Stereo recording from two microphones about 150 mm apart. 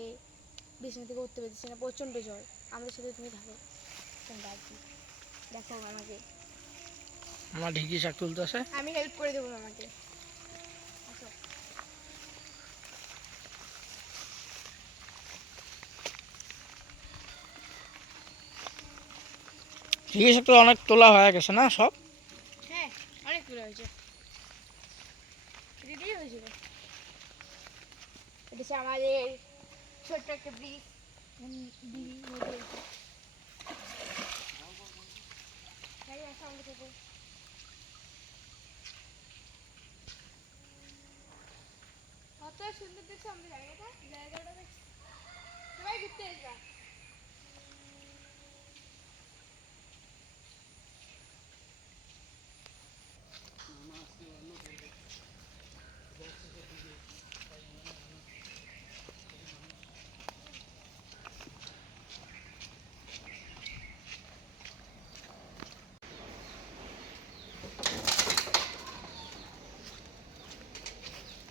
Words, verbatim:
বিছানা থেকে উঠতে পেরেছি না, প্রচণ্ড জ্বর। আমাদের সাথে তুমি থাকো। দেখো আমাকে, আমার ঢেকি শাক তুলতেছে, আমি হেল্প করে দেবো আমাকে। ঢেকি শাক তো অনেক তোলা হয়ে গেছে না সব? হ্যাঁ অনেক তোলা হয়েছে, রেডি হয়েছিল। এটা হচ্ছে আমাদের ছোট্ট একটা ব্রিজ, দিদি নদী। কত সুন্দর দেখছো আমাদের জায়গাটা, জায়গাটা সবাই ঘুরতে এসবা।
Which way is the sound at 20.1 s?
65° left (ahead or behind).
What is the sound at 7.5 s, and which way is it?
Speech, 5° left (ahead or behind).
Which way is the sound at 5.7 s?
50° right (ahead or behind).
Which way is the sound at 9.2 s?
15° left (ahead or behind).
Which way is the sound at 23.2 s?
45° left (ahead or behind).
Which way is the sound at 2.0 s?
35° left (ahead or behind).